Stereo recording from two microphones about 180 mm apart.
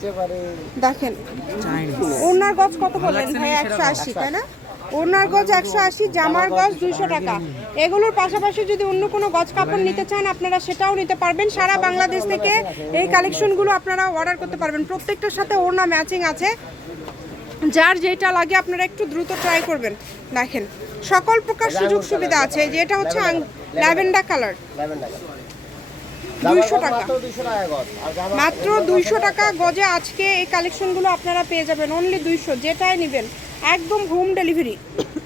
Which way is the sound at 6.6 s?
Centre (ahead or behind).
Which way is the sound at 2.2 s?
15° right (ahead or behind).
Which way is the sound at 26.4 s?
Centre (ahead or behind).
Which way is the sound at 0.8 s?
20° right (ahead or behind).